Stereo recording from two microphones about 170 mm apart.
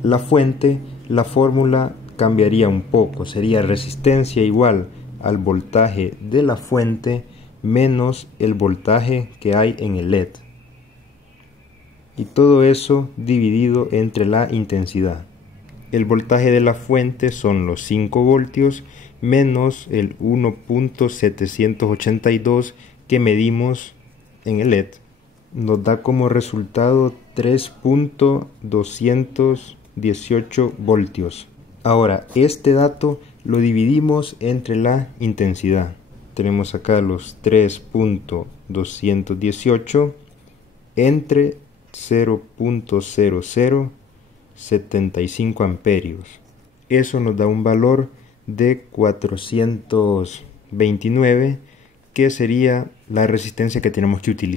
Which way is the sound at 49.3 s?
30° left (ahead or behind).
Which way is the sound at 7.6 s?
35° left (ahead or behind).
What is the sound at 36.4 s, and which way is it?
Speech, 40° left (ahead or behind).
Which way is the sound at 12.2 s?
35° left (ahead or behind).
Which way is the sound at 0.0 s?
35° left (ahead or behind).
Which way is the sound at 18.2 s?
45° left (ahead or behind).